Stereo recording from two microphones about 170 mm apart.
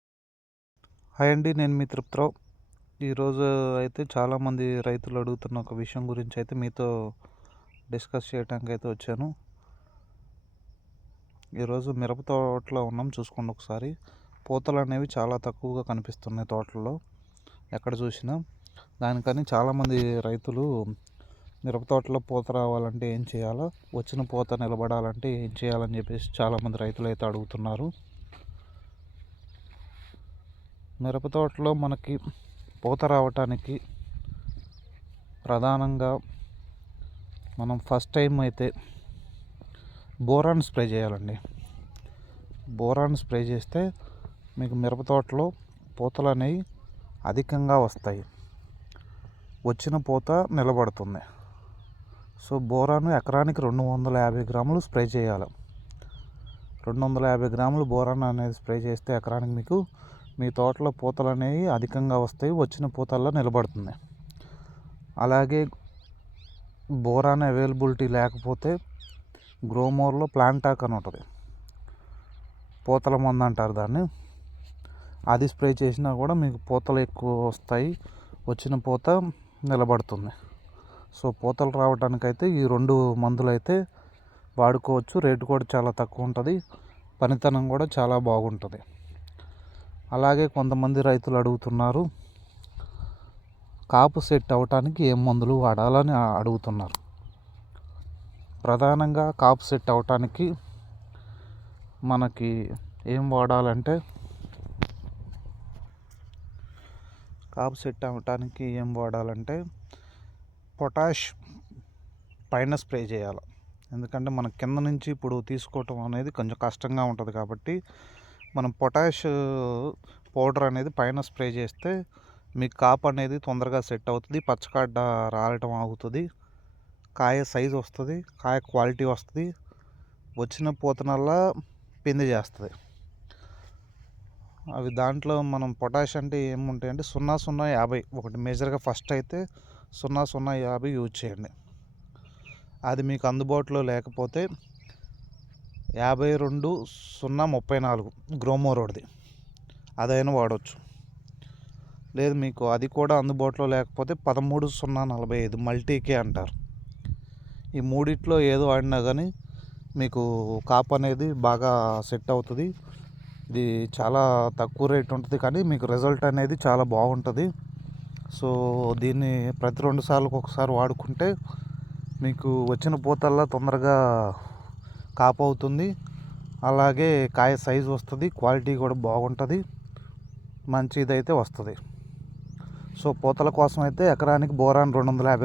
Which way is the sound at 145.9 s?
Centre (ahead or behind).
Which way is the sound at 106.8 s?
10° left (ahead or behind).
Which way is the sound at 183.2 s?
20° left (ahead or behind).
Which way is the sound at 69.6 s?
15° left (ahead or behind).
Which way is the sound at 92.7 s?
20° left (ahead or behind).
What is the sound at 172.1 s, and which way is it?
Speech, 25° left (ahead or behind).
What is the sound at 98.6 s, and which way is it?
Speech, 15° left (ahead or behind).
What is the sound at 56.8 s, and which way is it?
Speech, 20° left (ahead or behind).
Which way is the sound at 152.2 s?
5° left (ahead or behind).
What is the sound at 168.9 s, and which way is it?
Speech, 35° left (ahead or behind).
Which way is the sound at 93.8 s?
15° left (ahead or behind).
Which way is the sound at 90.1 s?
15° left (ahead or behind).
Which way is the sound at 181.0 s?
30° left (ahead or behind).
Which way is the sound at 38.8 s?
15° left (ahead or behind).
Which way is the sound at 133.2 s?
Centre (ahead or behind).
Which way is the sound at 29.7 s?
60° right (ahead or behind).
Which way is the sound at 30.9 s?
5° left (ahead or behind).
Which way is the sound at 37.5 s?
15° left (ahead or behind).